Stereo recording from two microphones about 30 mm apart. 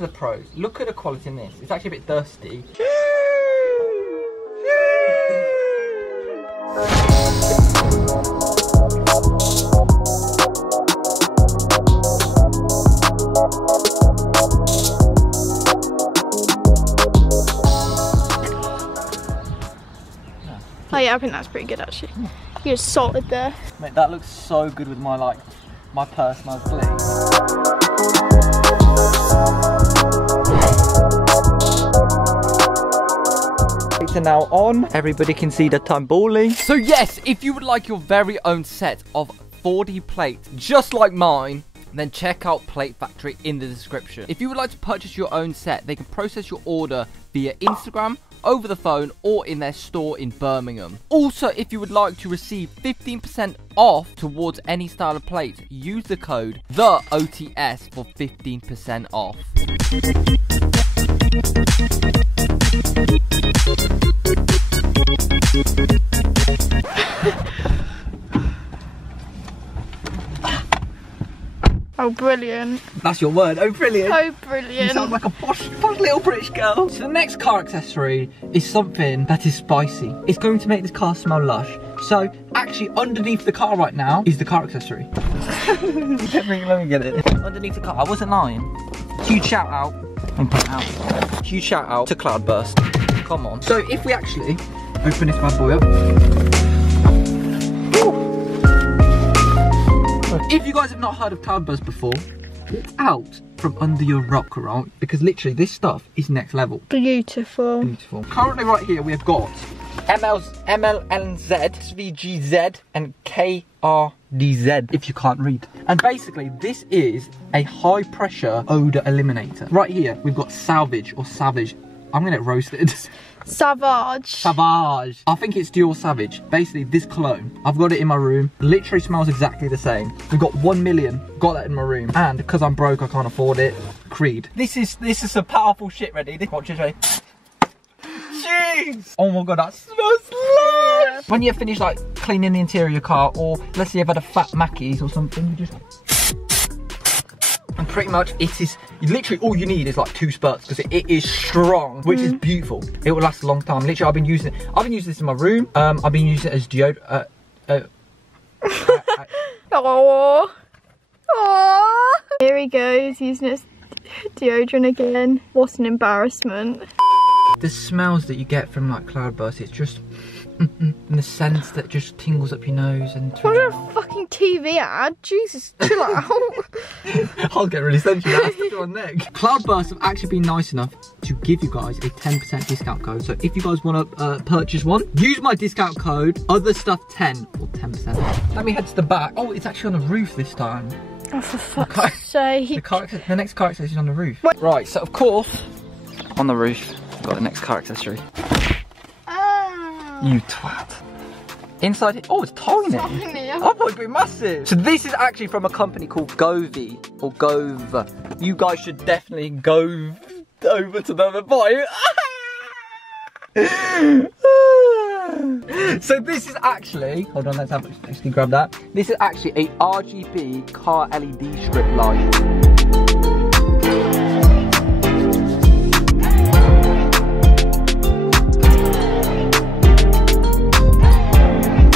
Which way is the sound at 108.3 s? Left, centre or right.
Left.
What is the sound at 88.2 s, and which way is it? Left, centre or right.
Speech, left.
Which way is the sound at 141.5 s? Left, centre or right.
Centre.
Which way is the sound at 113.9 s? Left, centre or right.
Centre.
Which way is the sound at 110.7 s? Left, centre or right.
Right.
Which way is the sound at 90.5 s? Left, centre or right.
Centre.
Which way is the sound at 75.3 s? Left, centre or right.
Centre.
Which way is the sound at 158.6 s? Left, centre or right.
Right.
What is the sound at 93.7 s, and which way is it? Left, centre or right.
Speech, centre.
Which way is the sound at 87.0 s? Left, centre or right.
Centre.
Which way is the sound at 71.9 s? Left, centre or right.
Centre.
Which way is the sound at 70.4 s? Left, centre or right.
Left.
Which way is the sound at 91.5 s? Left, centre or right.
Left.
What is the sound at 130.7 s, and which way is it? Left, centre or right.
Speech, centre.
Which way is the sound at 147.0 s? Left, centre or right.
Centre.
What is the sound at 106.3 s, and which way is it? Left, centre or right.
Speech, centre.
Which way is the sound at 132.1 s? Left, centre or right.
Centre.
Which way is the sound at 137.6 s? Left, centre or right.
Left.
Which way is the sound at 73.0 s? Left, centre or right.
Left.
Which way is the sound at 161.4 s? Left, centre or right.
Right.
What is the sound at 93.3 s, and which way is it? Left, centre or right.
Speech, left.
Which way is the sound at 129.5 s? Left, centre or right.
Left.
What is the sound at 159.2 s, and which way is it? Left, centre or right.
Gasp, right.